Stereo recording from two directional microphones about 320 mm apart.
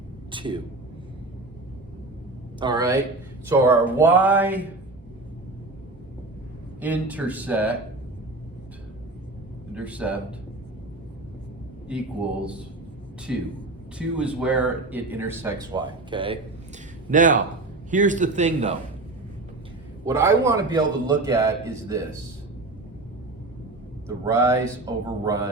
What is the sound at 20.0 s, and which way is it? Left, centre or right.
A man's voice, centre.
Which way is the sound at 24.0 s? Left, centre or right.
Centre.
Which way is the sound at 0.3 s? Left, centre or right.
Centre.